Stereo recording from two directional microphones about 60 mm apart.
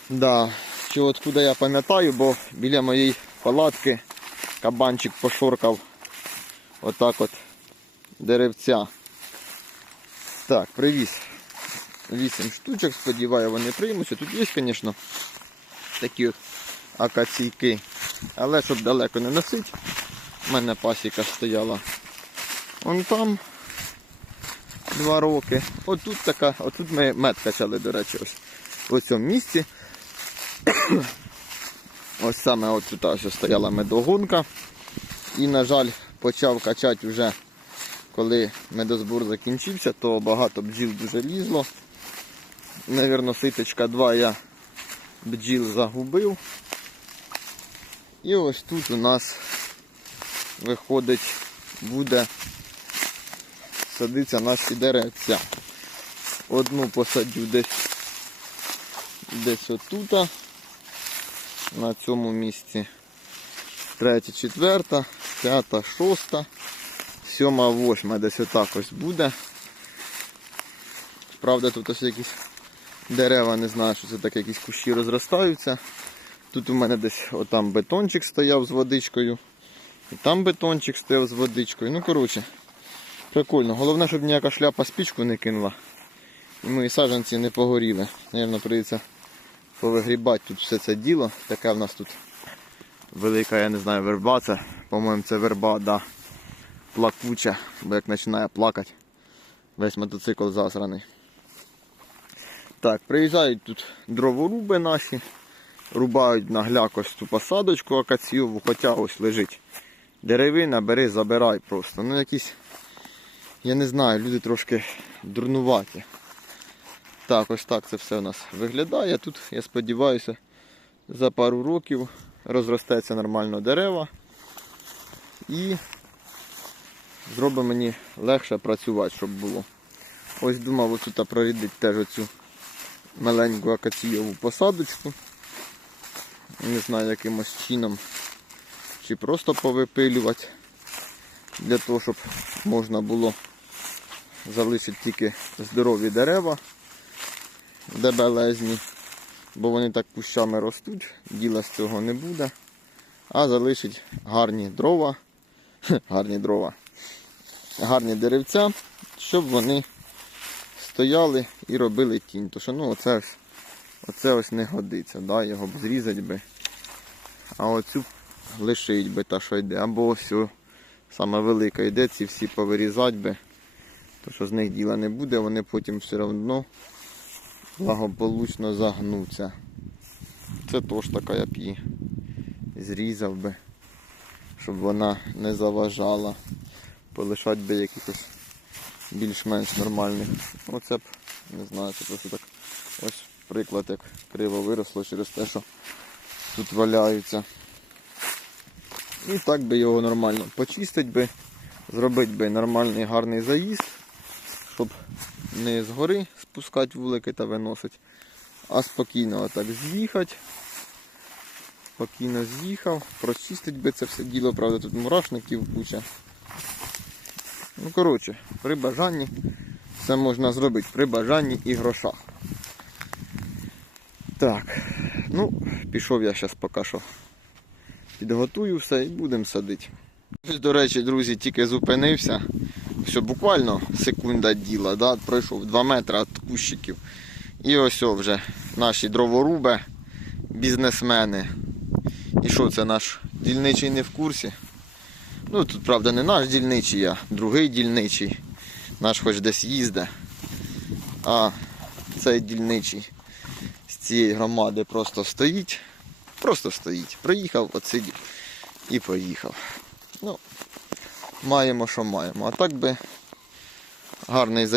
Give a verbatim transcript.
Да, що откуда я пам'ятаю, бо біля моєї палатки кабанчик пошоркав отак от деревця. Так, привіз вісім штучок, сподіваюся, вони приймуться. Тут є, звісно, такі от акаційки, але щоб далеко не носити, в мене пасіка стояла вон там два роки. Отут така, отут ми мед качали, до речі, ось в цьому місці. Ось саме от тут ось стояла медогонка. І, на жаль, почав качати вже, коли медозбор закінчився, то багато бджіл дуже лізло. Навірно, ситочка два я бджіл загубив. І ось тут у нас виходить, буде садиться наші деревця. Одну посадю десь, десь отут, на цьому місці. Третя, четверта, п'ята, шоста, сьома, восьма, десь отак ось буде. Правда, тут ось якісь дерева, не знаю, що це таке, якісь кущі розростаються. Тут у мене десь отам бетончик стояв з водичкою. І там бетончик стояв з водичкою. Ну, коротше, прикольно. Головне, щоб ніяка шляпа спічку не кинула. І мої саджанці не погоріли. Навірно, прийдеться повигрібати тут все це діло. Таке в нас тут велика, я не знаю, верба. Це, по-моєму, це верба, да, плакуча. Бо як починає плакати, весь мотоцикл засраний. Так, приїжджають тут дроворуби наші. Рубають на гляк ось цю посадочку акацієву, хоча ось лежить деревина, бери, забирай просто. Ну якісь, я не знаю, люди трошки дурнуваті. Так, ось так це все у нас виглядає. Тут, я сподіваюся, за пару років розростеться нормально дерева і зробить мені легше працювати, щоб було. Ось думав ось тут прорідити теж оцю маленьку акацієву посадочку. Не знаю, якимось чином, чи просто повипилювати, для того, щоб можна було залишити тільки здорові дерева, дебелезні, бо вони так кущами ростуть, діла з цього не буде, а залишить гарні дрова, гарні дрова, гарні деревця, щоб вони стояли і робили тінь. Тому що, ну, оце ось, оце ось не годиться, да? Його б зрізати би. А оцю лишить би та, що йде. Або ось саме велика йде, ці всі повирізати би. То що з них діла не буде, вони потім все одно благополучно загнуться. Це теж така, я б її зрізав би, щоб вона не заважала. Полишати би якихось більш-менш нормальних. Оце б, не знаю, це просто так. Ось приклад, як криво виросло через те, що тут валяються. І так би його нормально почистити би, зробити би нормальний гарний заїзд, щоб не згори спускати вулики та виносити, а спокійно отак з'їхати. Спокійно з'їхав, прочистити би це все діло, правда тут мурашників куча. Ну коротше, при бажанні все можна зробити, при бажанні і грошах. Так, ну, пішов я зараз поки що підготую все і будемо садити. До речі, друзі, тільки зупинився, все, буквально секунда діла, да? Пройшов два метри від кущиків. І ось о, вже наші дроворуби, бізнесмени. І що, це наш дільничий не в курсі? Ну, тут, правда, не наш дільничий, а другий дільничий. Наш хоч десь їздить. А цей дільничий з цієї громади просто стоїть. Просто стоїть. Приїхав, отсидів і поїхав. Ну, маємо, що маємо. А так би гарний заїзд.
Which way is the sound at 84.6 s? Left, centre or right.
Left.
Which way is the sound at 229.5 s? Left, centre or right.
Centre.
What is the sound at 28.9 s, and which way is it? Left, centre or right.
Speech, left.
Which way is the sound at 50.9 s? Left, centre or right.
Left.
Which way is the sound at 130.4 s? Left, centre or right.
Left.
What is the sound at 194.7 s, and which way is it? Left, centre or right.
Speech, left.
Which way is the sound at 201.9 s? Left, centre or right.
Left.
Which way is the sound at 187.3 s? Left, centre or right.
Left.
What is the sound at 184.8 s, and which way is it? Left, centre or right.
Speech, left.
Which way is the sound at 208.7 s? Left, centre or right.
Left.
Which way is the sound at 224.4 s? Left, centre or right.
Left.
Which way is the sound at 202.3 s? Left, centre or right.
Left.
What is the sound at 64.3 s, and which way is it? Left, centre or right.
Speech, left.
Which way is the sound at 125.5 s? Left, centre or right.
Right.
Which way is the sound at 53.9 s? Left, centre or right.
Left.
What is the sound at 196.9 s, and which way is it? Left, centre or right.
Speech, left.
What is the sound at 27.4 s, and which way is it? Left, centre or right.
Speech, left.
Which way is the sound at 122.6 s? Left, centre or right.
Right.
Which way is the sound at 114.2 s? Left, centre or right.
Left.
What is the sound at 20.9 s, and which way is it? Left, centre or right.
Speech, centre.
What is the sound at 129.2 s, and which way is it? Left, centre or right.
Speech, centre.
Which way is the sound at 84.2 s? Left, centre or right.
Left.